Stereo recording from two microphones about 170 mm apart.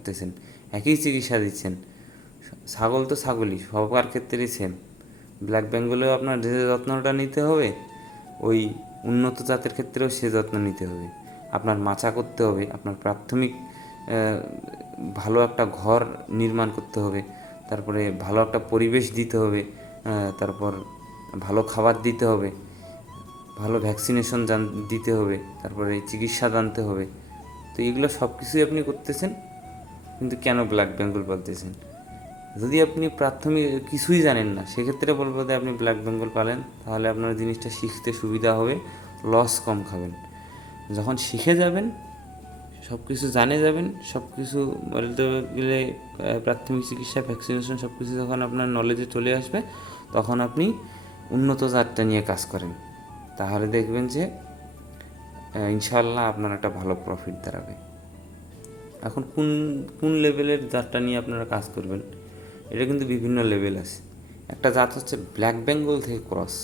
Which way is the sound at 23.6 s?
20° right (ahead or behind).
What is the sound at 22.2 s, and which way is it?
Speech, 20° right (ahead or behind).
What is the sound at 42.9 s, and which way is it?
Speech, 30° right (ahead or behind).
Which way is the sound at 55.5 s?
25° right (ahead or behind).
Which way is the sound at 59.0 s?
15° right (ahead or behind).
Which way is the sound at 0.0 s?
20° right (ahead or behind).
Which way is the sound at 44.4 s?
25° right (ahead or behind).